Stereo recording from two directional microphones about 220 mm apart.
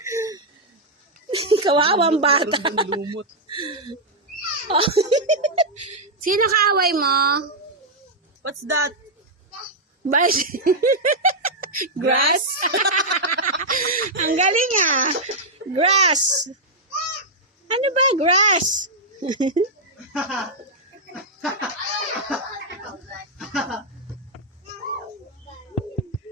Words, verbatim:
Kawawang bata. Sino kaaway mo? What's that? Bash. Grass. Ang galing niya. Grass. Ano ba? Grass.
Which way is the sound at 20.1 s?
Centre (ahead or behind).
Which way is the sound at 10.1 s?
40° right (ahead or behind).